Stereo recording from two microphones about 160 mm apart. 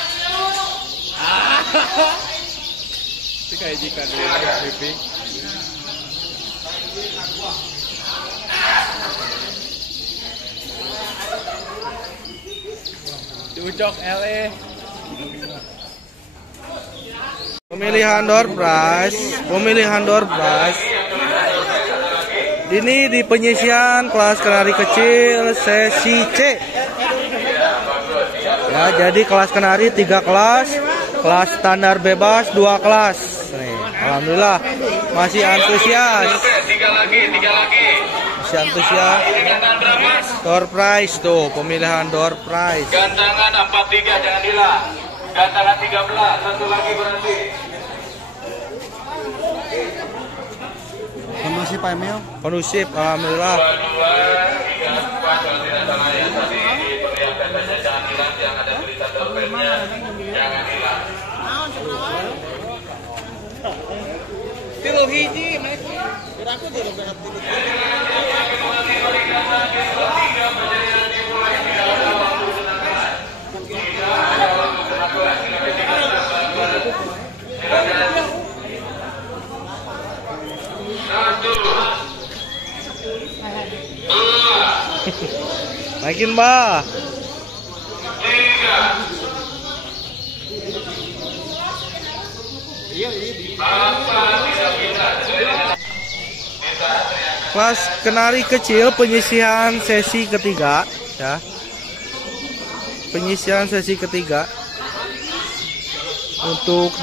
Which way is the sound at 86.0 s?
5° right (ahead or behind).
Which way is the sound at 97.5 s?
Centre (ahead or behind).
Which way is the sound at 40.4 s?
5° right (ahead or behind).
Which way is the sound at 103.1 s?
5° left (ahead or behind).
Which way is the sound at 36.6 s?
85° right.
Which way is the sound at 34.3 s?
10° right (ahead or behind).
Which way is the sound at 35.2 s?
Centre (ahead or behind).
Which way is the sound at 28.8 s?
20° right (ahead or behind).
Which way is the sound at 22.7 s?
10° right (ahead or behind).